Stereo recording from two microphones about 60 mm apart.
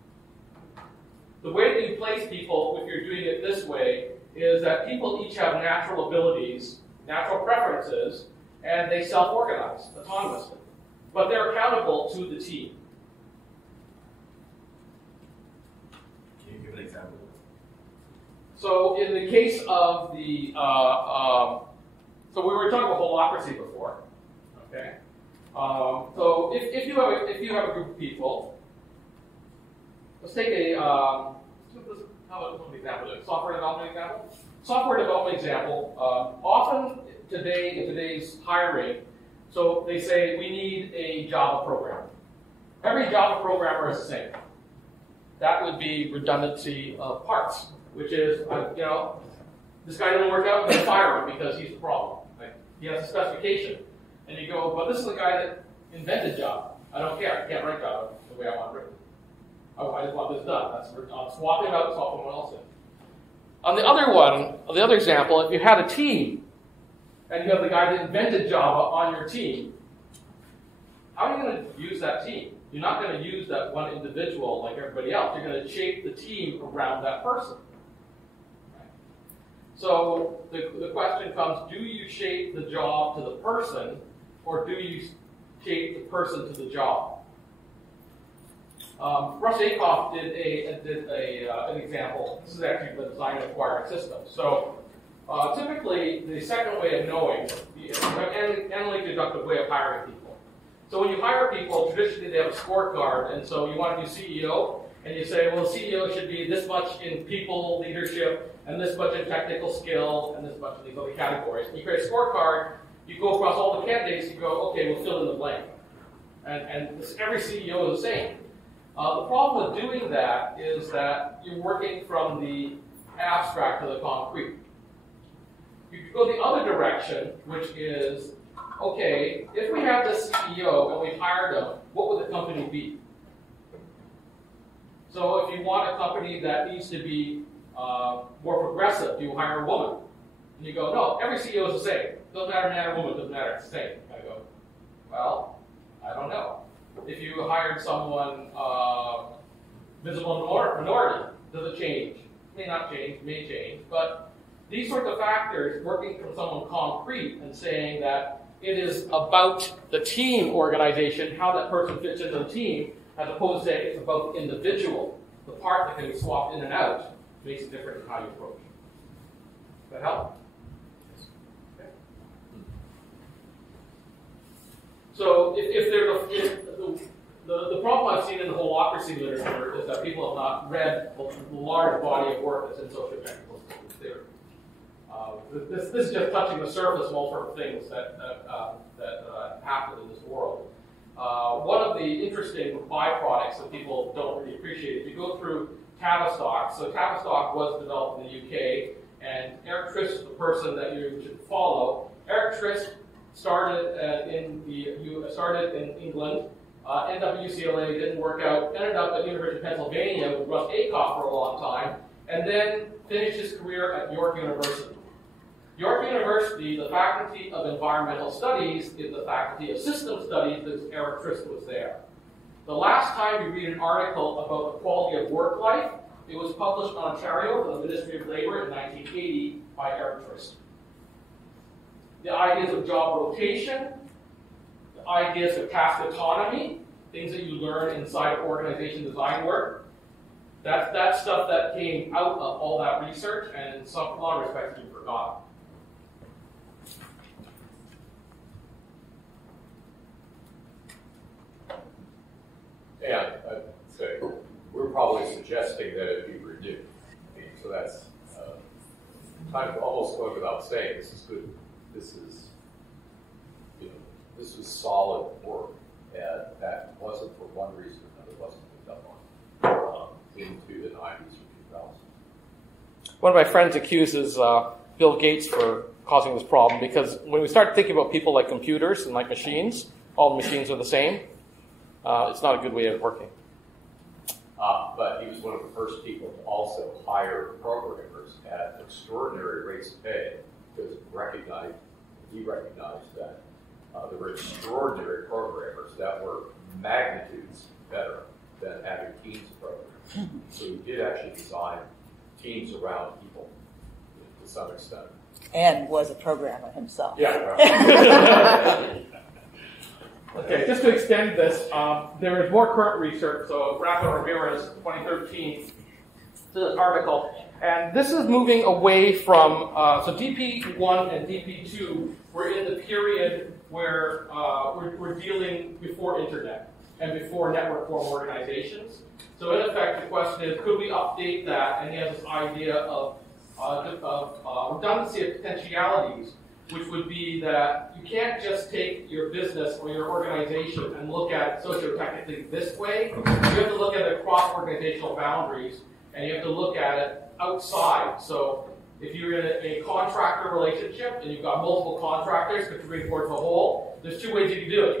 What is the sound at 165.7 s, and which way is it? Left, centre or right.
A man's voice, centre.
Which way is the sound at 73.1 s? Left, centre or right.
Centre.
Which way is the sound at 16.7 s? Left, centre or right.
Centre.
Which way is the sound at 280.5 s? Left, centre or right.
Left.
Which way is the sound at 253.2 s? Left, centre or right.
Centre.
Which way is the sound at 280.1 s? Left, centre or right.
Left.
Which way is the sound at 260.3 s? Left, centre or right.
Centre.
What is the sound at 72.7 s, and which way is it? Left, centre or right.
A man's voice, centre.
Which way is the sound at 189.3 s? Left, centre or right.
Centre.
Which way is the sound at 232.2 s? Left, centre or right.
Centre.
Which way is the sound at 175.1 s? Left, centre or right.
Centre.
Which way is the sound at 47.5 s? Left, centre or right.
Centre.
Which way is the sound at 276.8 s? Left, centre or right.
Left.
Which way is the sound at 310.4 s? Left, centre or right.
Centre.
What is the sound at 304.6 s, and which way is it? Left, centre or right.
Speech, right.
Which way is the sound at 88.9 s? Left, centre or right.
Centre.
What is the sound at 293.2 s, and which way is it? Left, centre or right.
Speech, right.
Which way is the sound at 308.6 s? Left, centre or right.
Left.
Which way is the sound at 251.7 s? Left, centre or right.
Centre.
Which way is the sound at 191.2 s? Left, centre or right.
Centre.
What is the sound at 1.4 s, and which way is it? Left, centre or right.
A man's voice, centre.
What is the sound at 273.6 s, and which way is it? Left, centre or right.
Speech, left.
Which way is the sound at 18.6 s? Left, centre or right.
Centre.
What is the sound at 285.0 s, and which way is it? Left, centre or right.
Speech, centre.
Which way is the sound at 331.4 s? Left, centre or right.
Centre.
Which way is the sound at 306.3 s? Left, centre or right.
Centre.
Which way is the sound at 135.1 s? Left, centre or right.
Centre.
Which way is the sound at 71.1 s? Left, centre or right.
Centre.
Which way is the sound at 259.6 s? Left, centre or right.
Centre.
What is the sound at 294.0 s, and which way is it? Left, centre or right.
Speech, centre.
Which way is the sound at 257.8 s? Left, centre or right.
Centre.